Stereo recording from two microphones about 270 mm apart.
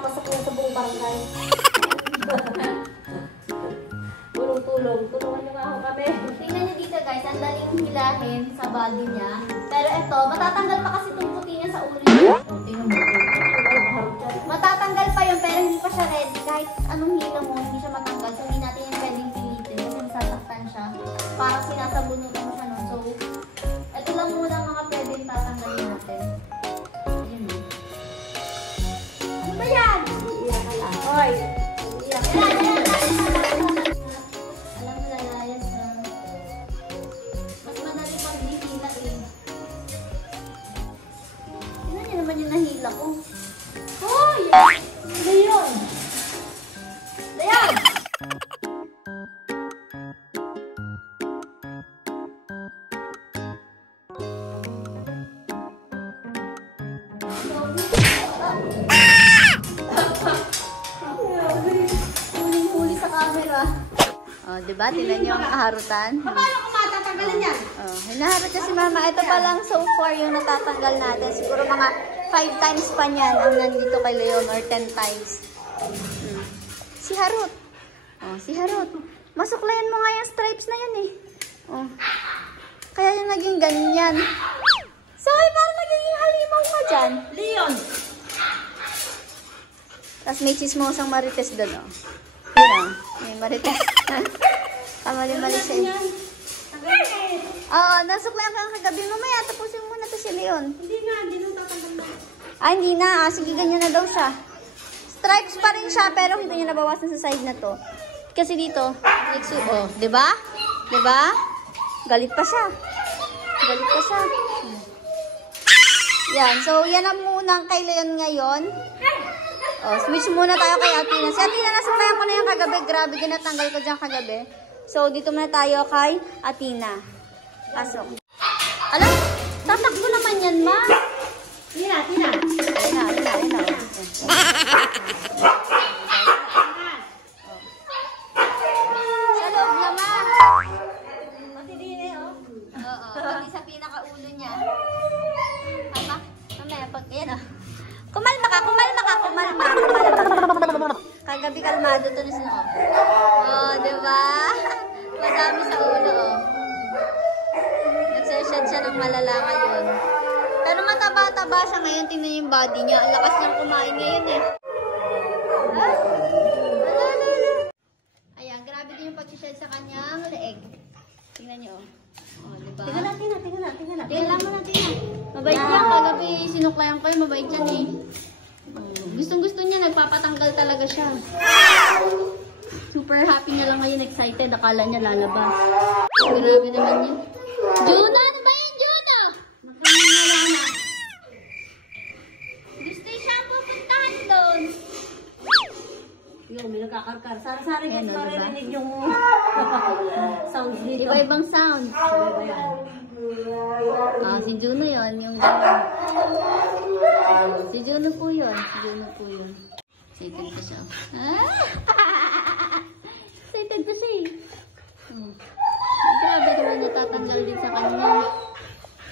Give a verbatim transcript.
Masak mo sa buong barangay. Tulong-tulong. Tulungan nyo nga ako kami. Tingnan nyo dito guys, ang daling hilahin sa body niya. Pero ito, matatanggal pa kasi itong puti niya sa ulo. Tingnan mo. Matatanggal pa yun, pero hindi pa siya ready. Kahit anong hila mo, hindi siya matanggal. So, hindi natin yung pwedeng pilitin kasi masasaktan siya. Parang sinasabunutan mo siya nun. So, ito lang muna mga pwedeng tatanggalin natin. Ayun. Ano ba yan? Iyak ka lang. Hoy! Iyak ka lang. Alam mo lalayas na. Mas madali pang dihila eh. Tingnan niyo naman yung nahila ko. Hoy! Ano yun? Dayan! Huling-huli sa camera. Oh, diba? Tingnan niyo ang kaharutan. Paano kung matatanggalan yan? Oh, hinaharot niya si Mama. Ito pa lang so far yung natatanggal natin. Siguro mga five times pa niyan ang nandito kay Leon or ten times. Hmm. Si Harut. Oh, si Harut. Masuklayan mo nga yung stripes na yan eh. Oh. Kaya yung naging ganyan. Sorry, parang naging halimaw ka dyan. Leon. Tapos may chismosang marites doon, oh. Yun, may marites. Kamali-mali siya eh. Oo, nasuklayan ka ng kagabi. Mamaya, tapusin muna to si Leon. Hindi nga, hindi nang tatanggal na. Ah, hindi na. Ah, sige, ganyan na daw siya. Stripes pa rin siya, pero hindi niya nabawasan sa side na to. Kasi dito, next week, oh, diba? Diba? Galit pa siya. Galit pa siya. Yan, so yan ang munang kay Leon ngayon. Oh, switch muna tayo kay Atina. Si Atina, nasuklayan ko na yung kagabi. Grabe, ginatanggal ko dyan kagabi. So, dito muna tayo kay Atina. Pasok. Alam, tatakbo naman yan, ma. Tina, Tina. Tina, Tina, Tina. Sa loob naman. Pati din eh, oh. Oo, pati sa pinakaulo niya. Mama, mamaya pag, yan oh. Kumalma ka, kumalma ka, kumalma. Kumalma. Kagabi kalmado to na sino, oh. Oh, diba? Madami sa ulo, oh. Nagsashad siya ng malala ngayon. Pero mataba-taba siya ngayon. Tingnan yung body niya. Ang lakas niyang kumain ngayon eh. Ah? Alala. Ayan, grabe din yung pag-shed sa kanyang leeg. Tingnan niyo, oh. Oh, diba? Tingnan natin na, tingnan natin, tingnan natin. Tingnan mo natin na. Mabait yeah. Yan. Kagabi sinuklayan ko yung mabait yan eh. Gustong-gusto niya, nagpapatanggal talaga siya. Super happy niya lang ngayon, excited. Akala niya lalabas. Grabe naman yan. Juna! Ano ba yan, Juna? Magkakala na. Gusto siya pupuntahan doon. Yung, may nagkakarkar. Sari-sari guys, ano, maririnig diba? Yung sounds dito. Iba-ibang sound. Ah, si Juno yun. Yung ah, si Juno po yun. Si Juno po yun. Excited pa siya. Ah! Excited pa siya. Oh. Grabe naman natatanggal din sa kanya.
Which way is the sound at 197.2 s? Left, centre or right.
Centre.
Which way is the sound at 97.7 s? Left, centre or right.
Centre.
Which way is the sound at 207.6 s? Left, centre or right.
Centre.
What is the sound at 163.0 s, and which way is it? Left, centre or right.
Speech, left.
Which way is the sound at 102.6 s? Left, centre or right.
Centre.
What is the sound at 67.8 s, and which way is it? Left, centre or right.
A woman's voice, centre.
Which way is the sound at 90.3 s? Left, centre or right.
Centre.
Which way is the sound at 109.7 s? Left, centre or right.
Centre.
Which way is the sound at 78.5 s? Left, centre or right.
Centre.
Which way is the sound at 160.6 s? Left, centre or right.
Centre.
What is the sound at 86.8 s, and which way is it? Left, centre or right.
A woman's voice, centre.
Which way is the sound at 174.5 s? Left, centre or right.
Centre.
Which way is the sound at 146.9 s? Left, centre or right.
Centre.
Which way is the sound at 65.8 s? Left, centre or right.
Centre.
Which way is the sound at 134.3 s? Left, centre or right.
Centre.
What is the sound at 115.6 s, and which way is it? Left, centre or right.
Speech, centre.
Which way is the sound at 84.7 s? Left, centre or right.
Centre.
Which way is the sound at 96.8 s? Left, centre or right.
Left.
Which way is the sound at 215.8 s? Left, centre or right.
Centre.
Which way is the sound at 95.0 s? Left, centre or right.
Centre.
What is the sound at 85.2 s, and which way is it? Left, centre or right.
Child singing, centre.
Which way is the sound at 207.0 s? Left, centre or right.
Centre.